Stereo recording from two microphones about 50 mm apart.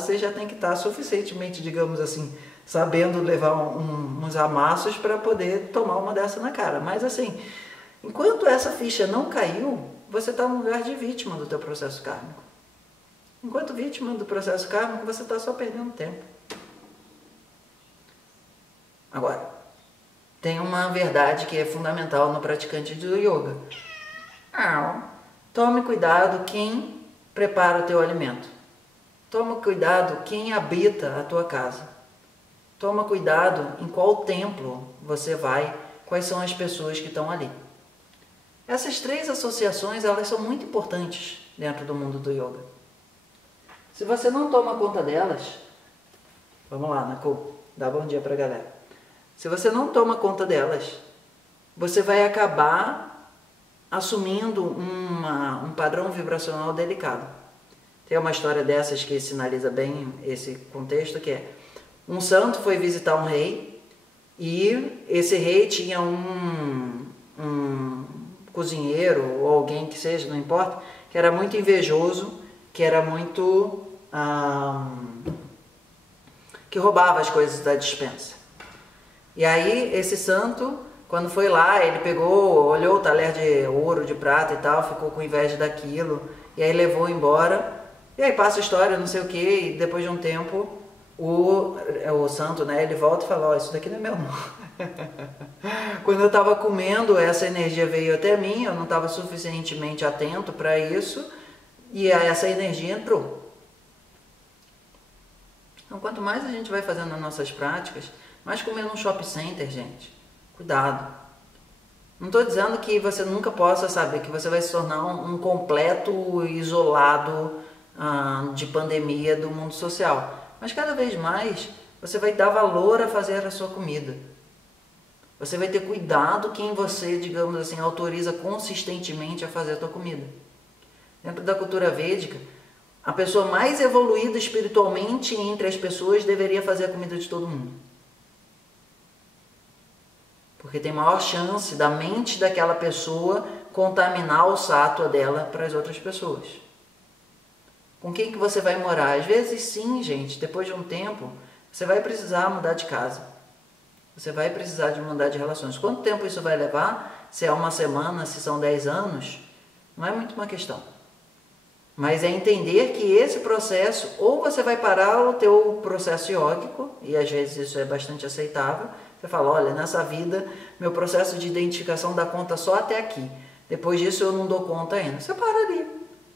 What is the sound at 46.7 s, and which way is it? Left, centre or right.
A man's voice, centre.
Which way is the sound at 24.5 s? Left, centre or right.
Centre.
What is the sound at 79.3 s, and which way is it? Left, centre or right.
A woman's voice, centre.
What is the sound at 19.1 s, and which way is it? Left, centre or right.
Speech, centre.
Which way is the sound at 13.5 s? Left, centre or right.
Centre.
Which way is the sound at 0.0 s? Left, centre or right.
Centre.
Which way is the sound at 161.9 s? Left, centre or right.
Centre.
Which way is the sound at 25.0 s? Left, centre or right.
Centre.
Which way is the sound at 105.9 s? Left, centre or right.
Centre.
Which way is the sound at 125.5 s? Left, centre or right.
Centre.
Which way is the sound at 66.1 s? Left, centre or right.
Centre.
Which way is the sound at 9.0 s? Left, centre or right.
Centre.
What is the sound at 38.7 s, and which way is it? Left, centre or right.
Speech, centre.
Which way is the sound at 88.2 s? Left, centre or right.
Centre.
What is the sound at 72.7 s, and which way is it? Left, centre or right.
A woman's voice, centre.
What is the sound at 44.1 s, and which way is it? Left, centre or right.
Speech, right.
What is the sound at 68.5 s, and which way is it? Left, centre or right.
A woman's voice, centre.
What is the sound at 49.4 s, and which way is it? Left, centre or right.
Speech, centre.